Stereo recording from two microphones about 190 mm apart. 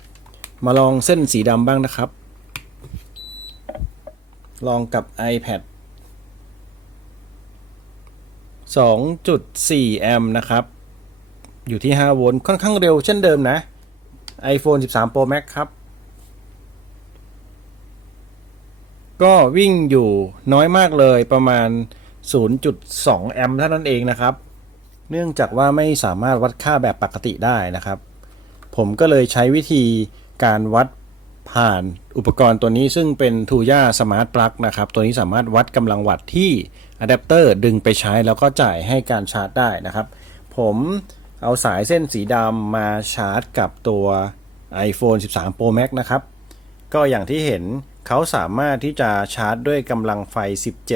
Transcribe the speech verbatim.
มาลองเส้นสีดำบ้างนะครับลองกับ iPad สองจุดสี่ แอมป์นะครับอยู่ที่ห้าโวลต์ค่อนข้างเร็วเช่นเดิมนะ iPhone สิบสาม Pro Max ครับก็วิ่งอยู่น้อยมากเลยประมาณ ศูนย์จุดสอง แอมป์เท่านั้นเองนะครับเนื่องจากว่าไม่สามารถวัดค่าแบบปกติได้นะครับผมก็เลยใช้วิธีการวัดผ่านอุปกรณ์ตัวนี้ซึ่งเป็น Tuya Smart Plug นะครับตัวนี้สามารถวัดกำลังวัตต์ที่อะแดปเตอร์ดึงไปใช้แล้วก็จ่ายให้การชาร์จได้นะครับผมเอาสายเส้นสีดำมาชาร์จกับตัว iPhone สิบสาม Pro Max นะครับก็อย่างที่เห็นเขาสามารถที่จะชาร์จด้วยกำลังไฟสิบเจ็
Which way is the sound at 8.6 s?
45° right (ahead or behind).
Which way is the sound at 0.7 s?
30° right (ahead or behind).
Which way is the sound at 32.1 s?
45° right (ahead or behind).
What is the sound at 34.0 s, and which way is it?
Speech, 45° right (ahead or behind).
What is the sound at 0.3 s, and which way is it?
Typing, 10° right (ahead or behind).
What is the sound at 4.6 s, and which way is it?
Speech, 30° right (ahead or behind).